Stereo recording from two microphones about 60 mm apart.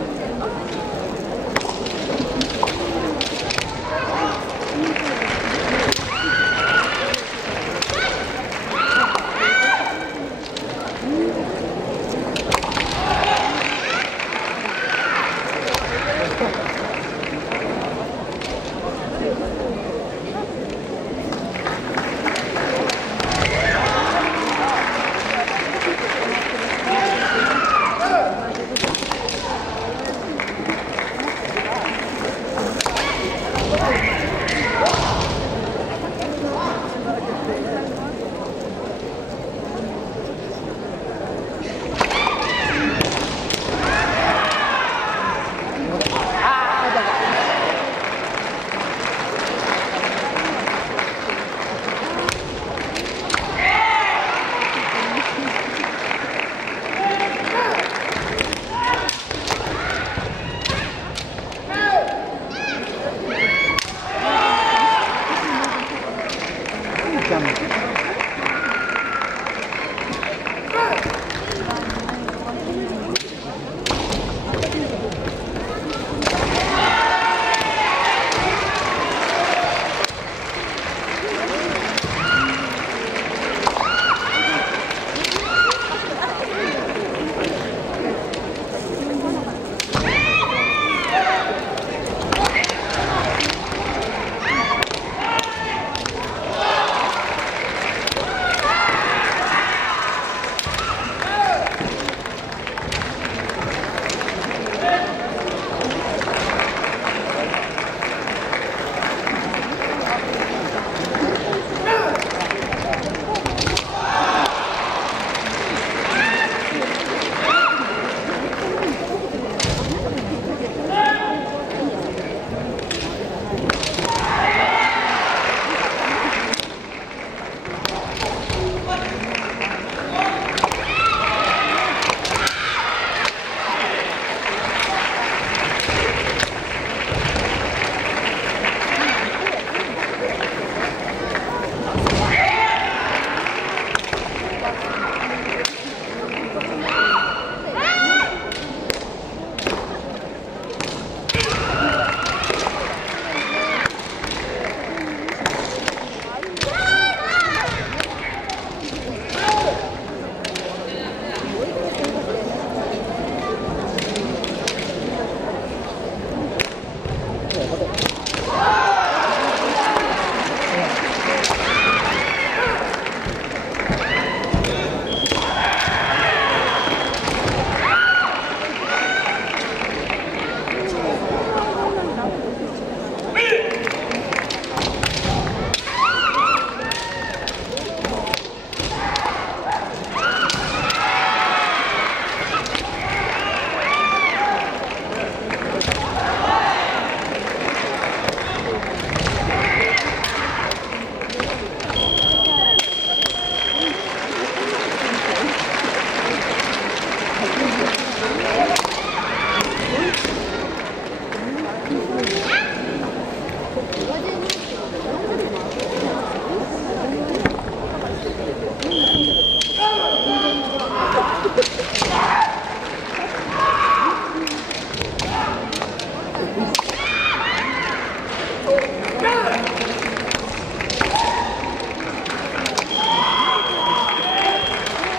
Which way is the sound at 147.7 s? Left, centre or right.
Left.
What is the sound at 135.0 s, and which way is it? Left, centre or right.
Applause, centre.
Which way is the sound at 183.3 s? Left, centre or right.
Centre.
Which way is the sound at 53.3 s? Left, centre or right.
Centre.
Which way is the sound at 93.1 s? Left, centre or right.
Centre.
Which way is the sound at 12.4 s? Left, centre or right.
Centre.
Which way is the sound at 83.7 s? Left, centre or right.
Left.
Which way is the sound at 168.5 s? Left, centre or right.
Centre.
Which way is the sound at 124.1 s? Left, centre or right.
Centre.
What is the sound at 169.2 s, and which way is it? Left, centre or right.
Run, centre.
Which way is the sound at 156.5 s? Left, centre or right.
Centre.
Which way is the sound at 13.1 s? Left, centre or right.
Centre.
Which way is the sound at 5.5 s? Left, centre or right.
Centre.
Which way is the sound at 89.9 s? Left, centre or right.
Centre.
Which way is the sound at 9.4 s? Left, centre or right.
Centre.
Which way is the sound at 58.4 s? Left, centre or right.
Left.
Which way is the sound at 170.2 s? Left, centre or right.
Centre.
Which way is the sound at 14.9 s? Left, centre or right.
Centre.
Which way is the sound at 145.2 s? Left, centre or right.
Centre.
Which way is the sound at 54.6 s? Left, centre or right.
Centre.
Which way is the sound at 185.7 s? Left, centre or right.
Centre.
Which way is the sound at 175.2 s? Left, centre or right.
Left.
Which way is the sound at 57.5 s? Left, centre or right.
Centre.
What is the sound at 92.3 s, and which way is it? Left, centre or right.
Run, centre.